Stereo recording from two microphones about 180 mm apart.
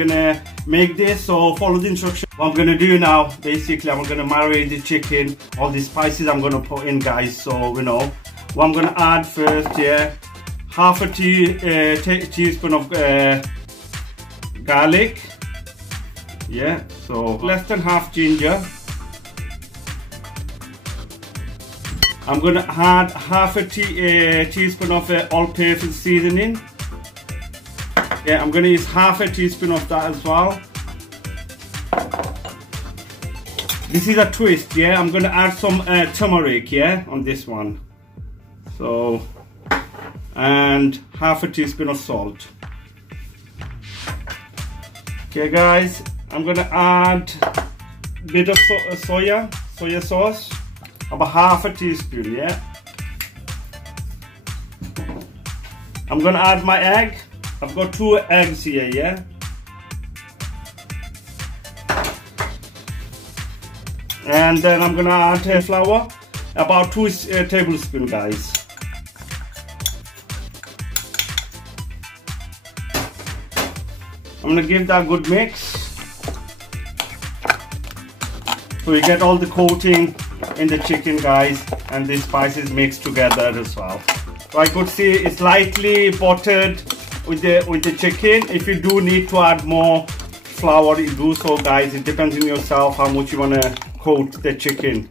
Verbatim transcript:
Gonna make this, so follow the instructions. What I'm gonna do now, basically I'm gonna marinate the chicken, all the spices I'm gonna put in, guys. So you know what I'm gonna add first. Yeah, half a tea, uh, teaspoon of uh, garlic. Yeah, so less than half ginger. I'm gonna add half a tea, uh, teaspoon of uh, all-purpose seasoning. Yeah, I'm going to use half a teaspoon of that as well. This is a twist, yeah. I'm going to add some uh, turmeric, yeah, on this one. So, and half a teaspoon of salt. Okay, guys, I'm going to add a bit of so soya, soya sauce, about half a teaspoon, yeah. I'm going to add my egg. I've got two eggs here, yeah. And then I'm gonna add uh, flour, about two uh, tablespoons, guys. I'm gonna give that a good mix, so you get all the coating in the chicken, guys, and the spices mixed together as well. So I could see it's lightly buttered with the with the chicken. If you do need to add more flour, you do so, guys. It depends on yourself how much you want to coat the chicken.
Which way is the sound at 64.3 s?
20° left (ahead or behind).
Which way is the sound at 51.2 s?
20° left (ahead or behind).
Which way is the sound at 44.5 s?
Centre (ahead or behind).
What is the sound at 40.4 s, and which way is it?
Speech, 35° left (ahead or behind).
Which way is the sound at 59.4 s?
Centre (ahead or behind).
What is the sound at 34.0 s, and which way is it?
Speech, 25° left (ahead or behind).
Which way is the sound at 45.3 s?
20° left (ahead or behind).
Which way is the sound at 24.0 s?
25° left (ahead or behind).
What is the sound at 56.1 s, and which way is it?
A man's voice, 20° left (ahead or behind).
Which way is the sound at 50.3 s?
Centre (ahead or behind).